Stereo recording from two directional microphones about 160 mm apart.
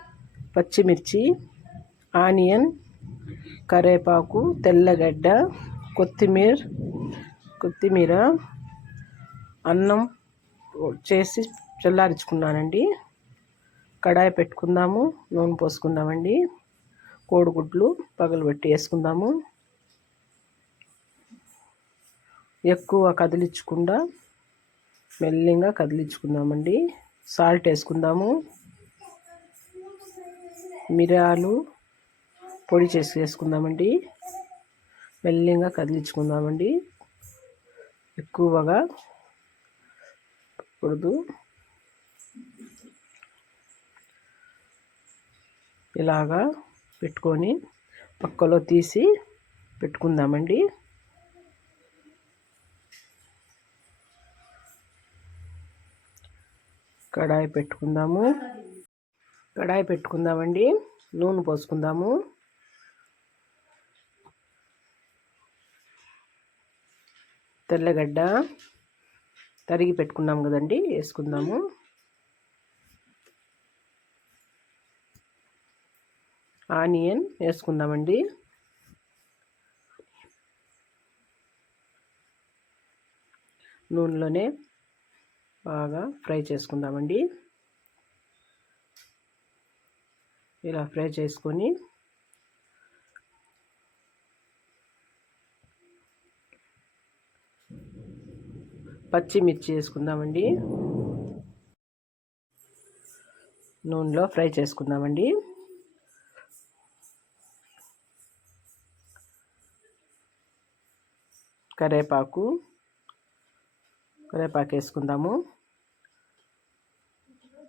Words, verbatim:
పచ్చిమిర్చి, ఆనియన్, కరివేపాకు, తెల్లగడ్డ, కొత్తిమీర కొత్తిమీర అన్నం చేసి చల్లారించుకున్నానండి. కడాయి పెట్టుకుందాము, నూనె పోసుకుందామండి. కోడిగుడ్లు పగలబెట్టి వేసుకుందాము. ఎక్కువ కదిలించకుండా మెల్లిగా కదిలించుకుందామండి. సాల్ట్ వేసుకుందాము. మిరియాలు పొడి చేసి వేసుకుందామండి. మెల్లిగా కదిలించుకుందామండి. ఎక్కువగా కూడదు. ఇలాగా పెట్టుకొని పక్కలో తీసి పెట్టుకుందామండి. కడాయి పెట్టుకుందాము. కడాయి పెట్టుకుందామండి. నూనె పోసుకుందాము. తెల్లగడ్డ తరిగి పెట్టుకున్నాం కదండి, వేసుకుందాము. ఆనియన్ వేసుకుందామండి. నూనెలోనే బాగా ఫ్రై చేసుకుందామండి. ఇలా ఫ్రై చేసుకొని పచ్చిమిర్చి వేసుకుందామండి. నూనెలో ఫ్రై చేసుకుందామండి. కరివేపాకు కరివేపాకు వేసుకుందాము.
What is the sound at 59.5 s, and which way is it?
Speech, 5° left (ahead or behind).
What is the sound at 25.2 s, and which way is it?
Speech, 15° left (ahead or behind).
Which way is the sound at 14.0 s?
20° left (ahead or behind).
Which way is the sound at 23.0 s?
20° left (ahead or behind).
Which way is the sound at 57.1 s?
20° left (ahead or behind).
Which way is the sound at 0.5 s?
25° left (ahead or behind).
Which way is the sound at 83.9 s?
5° left (ahead or behind).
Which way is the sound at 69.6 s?
15° left (ahead or behind).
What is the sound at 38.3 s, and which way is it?
Speech, 25° left (ahead or behind).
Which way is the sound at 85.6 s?
10° left (ahead or behind).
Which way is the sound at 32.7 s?
20° left (ahead or behind).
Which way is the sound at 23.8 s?
20° left (ahead or behind).